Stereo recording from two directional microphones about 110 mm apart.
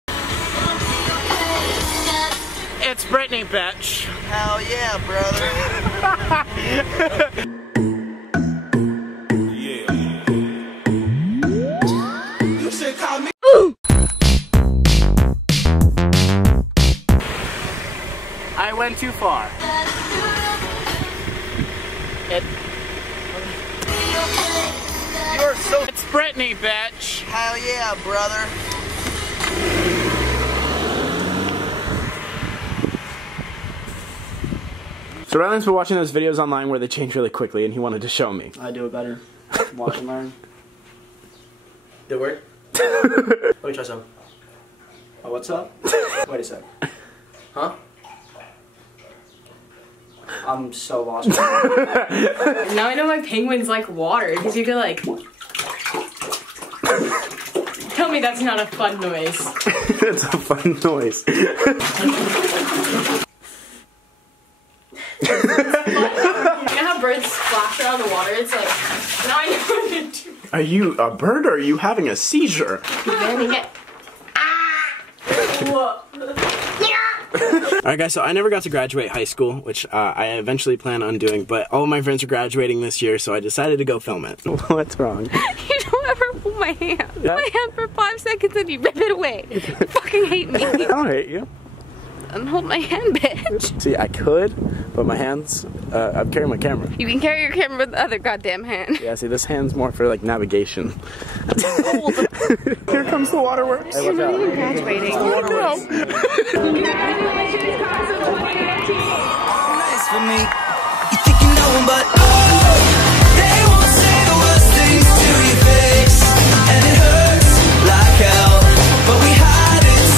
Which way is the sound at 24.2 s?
Centre (ahead or behind).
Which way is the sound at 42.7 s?
15° right (ahead or behind).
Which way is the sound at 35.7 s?
45° right (ahead or behind).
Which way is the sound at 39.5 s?
45° right (ahead or behind).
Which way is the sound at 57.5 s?
5° left (ahead or behind).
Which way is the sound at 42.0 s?
5° left (ahead or behind).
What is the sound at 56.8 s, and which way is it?
Dog, 15° right (ahead or behind).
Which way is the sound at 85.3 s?
Centre (ahead or behind).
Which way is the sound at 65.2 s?
5° right (ahead or behind).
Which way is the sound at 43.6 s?
Centre (ahead or behind).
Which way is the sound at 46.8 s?
15° right (ahead or behind).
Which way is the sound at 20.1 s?
20° left (ahead or behind).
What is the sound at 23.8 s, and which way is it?
Music, 15° left (ahead or behind).